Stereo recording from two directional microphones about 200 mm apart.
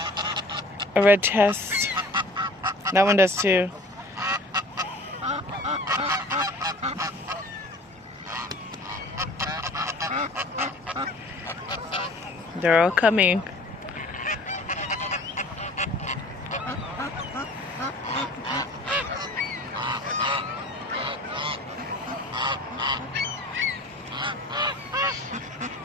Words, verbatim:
A red chest. That one does too. They're all coming.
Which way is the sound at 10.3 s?
10° right (ahead or behind).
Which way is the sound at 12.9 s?
5° right (ahead or behind).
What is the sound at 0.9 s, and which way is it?
Honk, 10° right (ahead or behind).